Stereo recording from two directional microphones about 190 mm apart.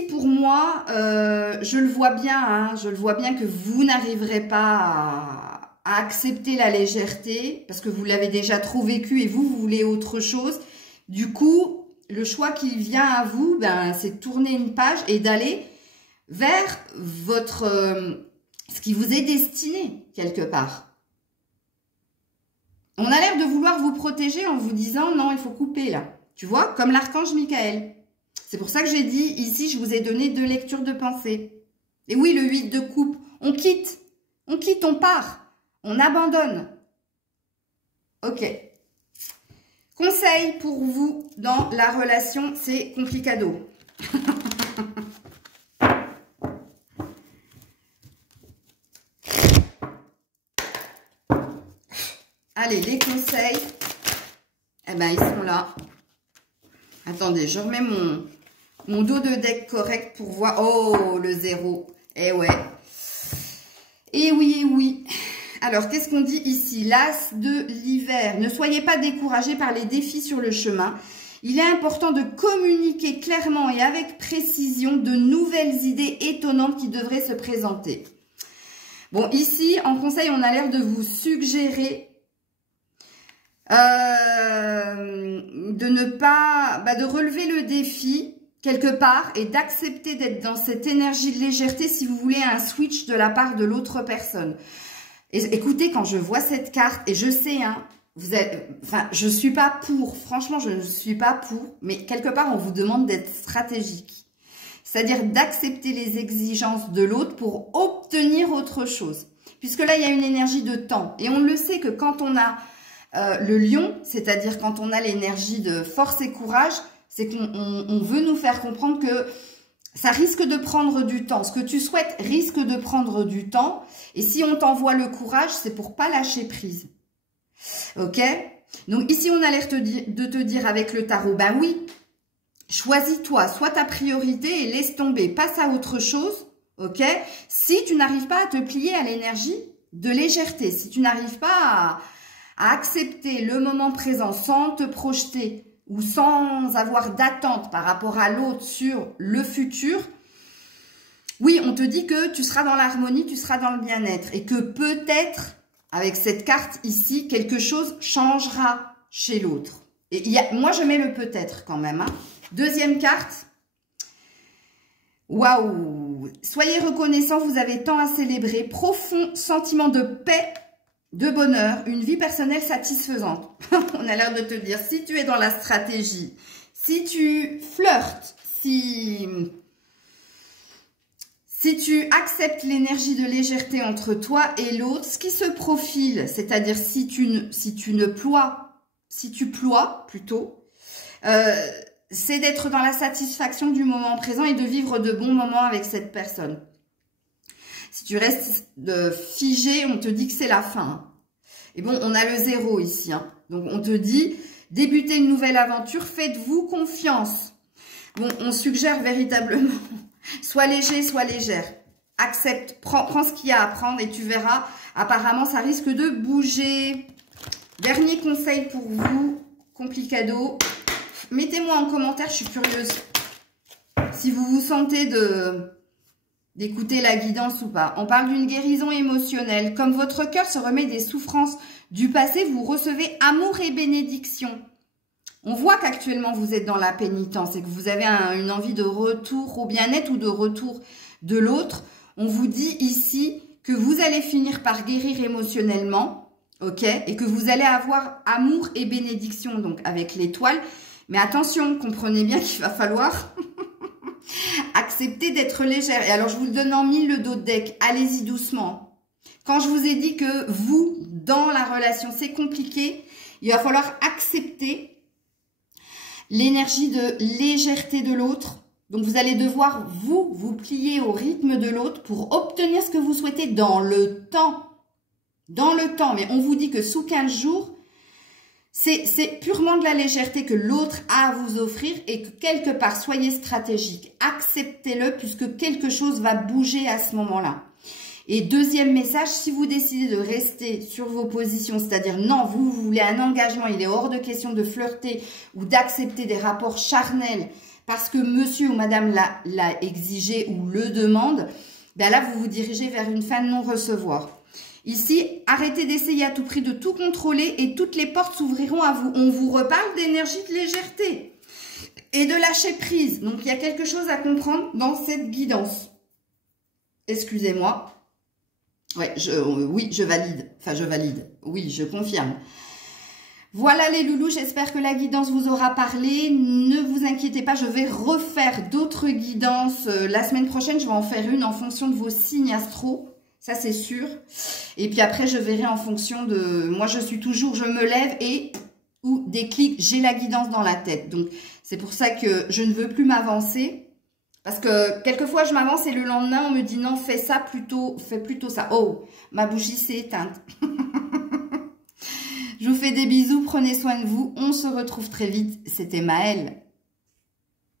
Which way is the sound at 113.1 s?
45° right (ahead or behind).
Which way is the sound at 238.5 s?
50° right (ahead or behind).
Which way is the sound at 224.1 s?
55° right (ahead or behind).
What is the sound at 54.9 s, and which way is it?
Speech, 60° right (ahead or behind).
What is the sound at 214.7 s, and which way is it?
A woman's voice, 55° right (ahead or behind).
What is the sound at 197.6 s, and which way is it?
A woman's voice, 55° right (ahead or behind).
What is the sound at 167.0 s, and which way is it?
A woman's voice, 50° right (ahead or behind).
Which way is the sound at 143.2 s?
50° right (ahead or behind).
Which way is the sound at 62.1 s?
60° right (ahead or behind).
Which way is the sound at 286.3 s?
45° right (ahead or behind).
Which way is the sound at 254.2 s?
45° right (ahead or behind).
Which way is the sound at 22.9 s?
45° right (ahead or behind).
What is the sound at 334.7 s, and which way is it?
Speech, 45° right (ahead or behind).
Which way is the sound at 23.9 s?
50° right (ahead or behind).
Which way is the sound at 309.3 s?
55° right (ahead or behind).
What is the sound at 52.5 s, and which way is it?
Speech, 55° right (ahead or behind).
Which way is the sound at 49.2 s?
40° right (ahead or behind).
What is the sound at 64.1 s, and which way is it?
Speech, 40° right (ahead or behind).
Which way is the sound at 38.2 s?
45° right (ahead or behind).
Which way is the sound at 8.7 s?
45° right (ahead or behind).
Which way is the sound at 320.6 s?
45° right (ahead or behind).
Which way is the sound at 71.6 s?
45° right (ahead or behind).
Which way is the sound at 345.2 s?
60° right (ahead or behind).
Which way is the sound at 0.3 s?
50° right (ahead or behind).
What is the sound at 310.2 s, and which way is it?
Speech, 55° right (ahead or behind).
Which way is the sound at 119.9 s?
45° right (ahead or behind).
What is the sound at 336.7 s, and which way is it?
Speech, 45° right (ahead or behind).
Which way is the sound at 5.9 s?
50° right (ahead or behind).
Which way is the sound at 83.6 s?
50° right (ahead or behind).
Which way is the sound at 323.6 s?
45° right (ahead or behind).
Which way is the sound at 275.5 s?
40° right (ahead or behind).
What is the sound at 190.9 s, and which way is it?
A woman's voice, 55° right (ahead or behind).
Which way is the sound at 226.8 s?
55° right (ahead or behind).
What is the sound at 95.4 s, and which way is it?
A woman's voice, 50° right (ahead or behind).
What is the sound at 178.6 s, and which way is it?
A woman's voice, 40° right (ahead or behind).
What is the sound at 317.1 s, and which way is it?
A woman's voice, 55° right (ahead or behind).